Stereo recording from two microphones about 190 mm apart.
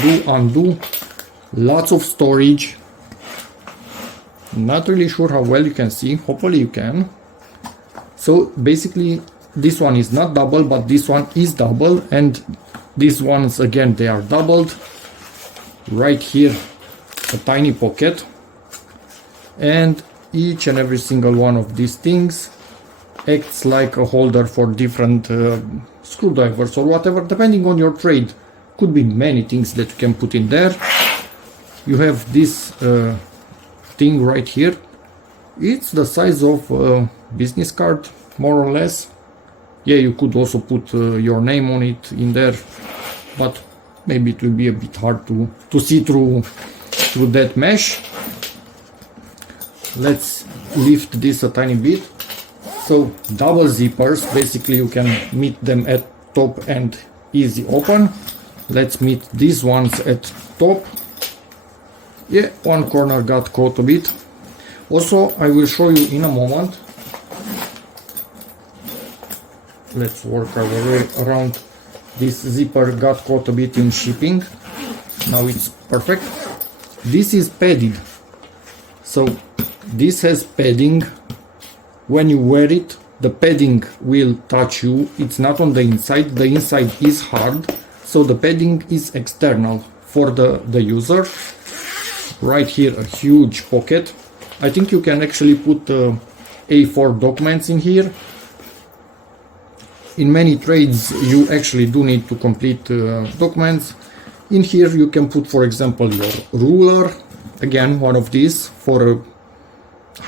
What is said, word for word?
do, undo. Lots of storage. Not really sure how well you can see. Hopefully you can. So basically this one is not double, but this one is double, and these ones again, they are doubled. Right here a tiny pocket, and each and every single one of these things acts like a holder for different uh, screwdrivers or whatever, depending on your trade. Could be many things that you can put in there. You have this uh, thing right here. It's the size of a business card, more or less. Yeah, you could also put uh, your name on it in there, but maybe it will be a bit hard to, to see through, through that mesh. Let's lift this a tiny bit. So double zippers, basically you can meet them at top and easy open. Let's meet these ones at top. Yeah, one corner got caught a bit. Also, I will show you in a moment. Let's work our way around. This zipper got caught a bit in shipping. Now it's perfect. This is padded. So this has padding. When you wear it, the padding will touch you. It's not on the inside. The inside is hard. So the padding is external for the, the user. Right here, a huge pocket. I think you can actually put uh, A four documents in here. In many trades, you actually do need to complete uh, documents. In here, you can put, for example, your ruler. Again, one of these for uh,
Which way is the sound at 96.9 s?
60° right (ahead or behind).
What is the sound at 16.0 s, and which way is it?
Speech, 60° right (ahead or behind).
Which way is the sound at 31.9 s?
60° right (ahead or behind).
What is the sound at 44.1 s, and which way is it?
Speech, 50° right (ahead or behind).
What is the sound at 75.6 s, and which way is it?
Speech, 60° right (ahead or behind).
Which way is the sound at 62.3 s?
60° right (ahead or behind).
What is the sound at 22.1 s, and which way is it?
Speech, 60° right (ahead or behind).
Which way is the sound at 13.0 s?
60° right (ahead or behind).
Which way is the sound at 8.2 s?
65° right (ahead or behind).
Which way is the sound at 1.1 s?
55° right (ahead or behind).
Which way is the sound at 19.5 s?
65° right (ahead or behind).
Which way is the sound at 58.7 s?
60° right (ahead or behind).